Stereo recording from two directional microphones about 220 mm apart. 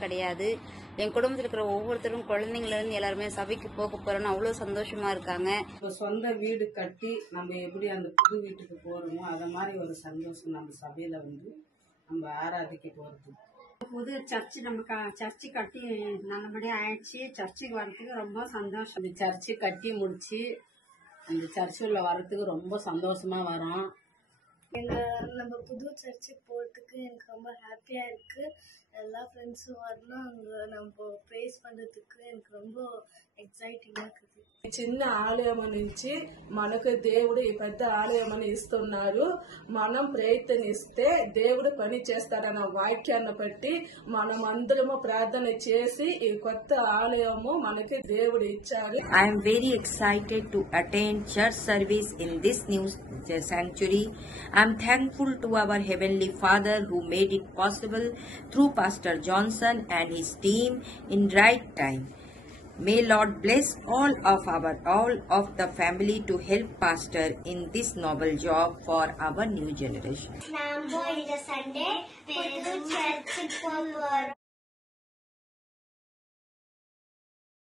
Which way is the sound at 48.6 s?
15° right (ahead or behind).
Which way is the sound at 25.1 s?
10° left (ahead or behind).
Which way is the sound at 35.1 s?
15° right (ahead or behind).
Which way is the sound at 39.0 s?
15° right (ahead or behind).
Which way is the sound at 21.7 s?
10° left (ahead or behind).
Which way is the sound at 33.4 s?
10° left (ahead or behind).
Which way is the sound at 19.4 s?
10° left (ahead or behind).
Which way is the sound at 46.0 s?
15° right (ahead or behind).